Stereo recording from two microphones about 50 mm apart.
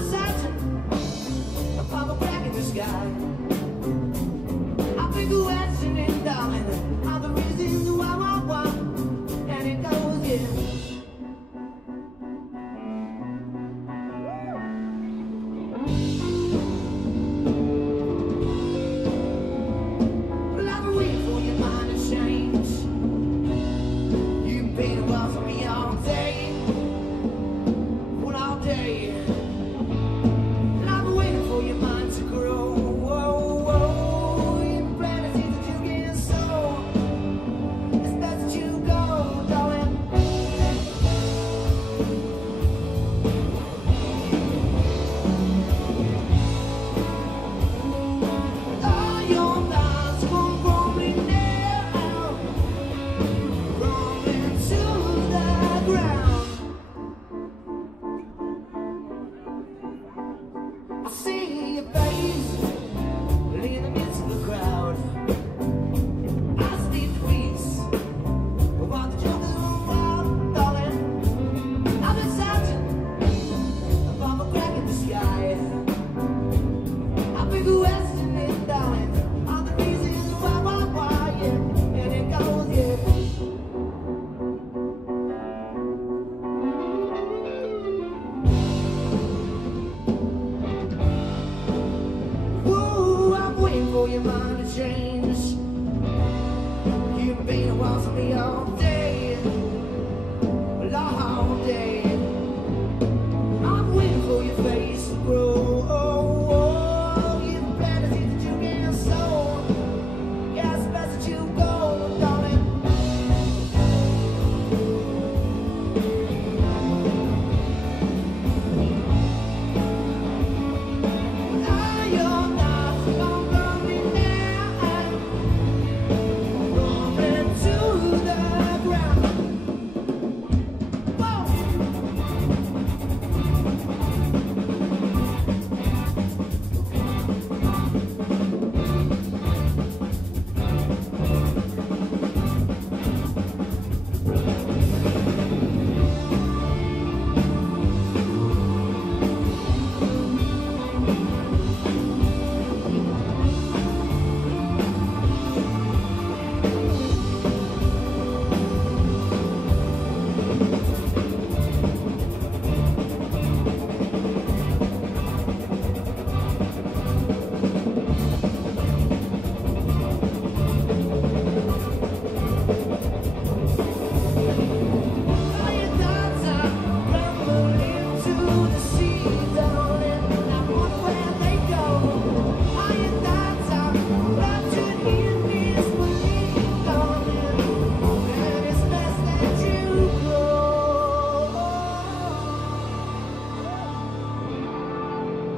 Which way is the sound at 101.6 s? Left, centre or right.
Left.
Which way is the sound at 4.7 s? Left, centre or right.
Left.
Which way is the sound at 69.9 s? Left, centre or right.
Left.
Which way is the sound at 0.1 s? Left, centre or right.
Left.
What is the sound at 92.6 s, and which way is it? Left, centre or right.
Music, left.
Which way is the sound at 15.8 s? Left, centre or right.
Centre.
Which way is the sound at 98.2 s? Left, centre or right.
Left.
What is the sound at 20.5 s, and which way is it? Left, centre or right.
Music, left.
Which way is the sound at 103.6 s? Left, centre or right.
Left.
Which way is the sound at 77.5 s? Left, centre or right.
Left.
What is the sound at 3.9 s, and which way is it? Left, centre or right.
Music, centre.